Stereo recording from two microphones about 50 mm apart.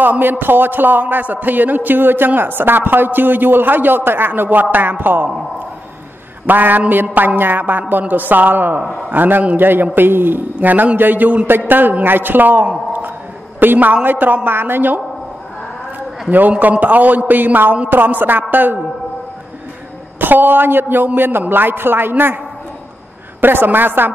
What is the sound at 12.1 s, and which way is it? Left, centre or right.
A man's voice, right.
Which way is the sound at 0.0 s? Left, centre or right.
Right.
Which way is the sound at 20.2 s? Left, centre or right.
Right.